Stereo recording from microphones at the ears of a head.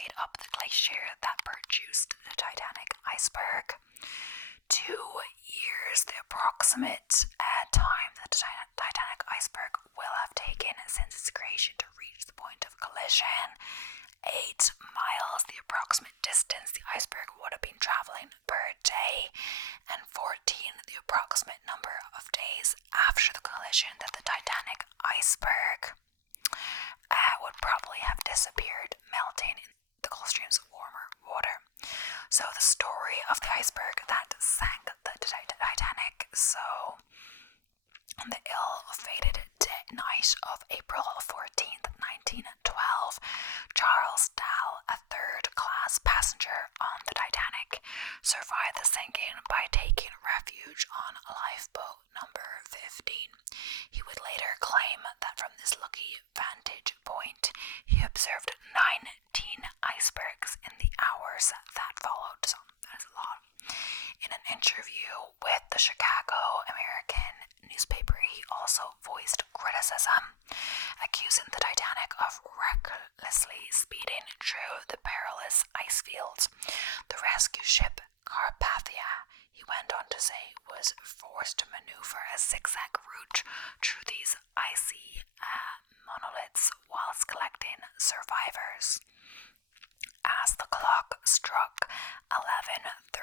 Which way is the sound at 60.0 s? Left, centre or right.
Left.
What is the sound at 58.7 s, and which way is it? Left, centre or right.
Speech, centre.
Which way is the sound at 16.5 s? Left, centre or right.
Right.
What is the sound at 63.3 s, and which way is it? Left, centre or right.
Whispering, left.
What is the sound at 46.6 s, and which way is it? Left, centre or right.
Whispering, left.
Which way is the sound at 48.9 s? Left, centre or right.
Right.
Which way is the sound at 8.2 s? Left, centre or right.
Left.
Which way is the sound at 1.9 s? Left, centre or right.
Left.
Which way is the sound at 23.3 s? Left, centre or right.
Right.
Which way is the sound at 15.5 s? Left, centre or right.
Centre.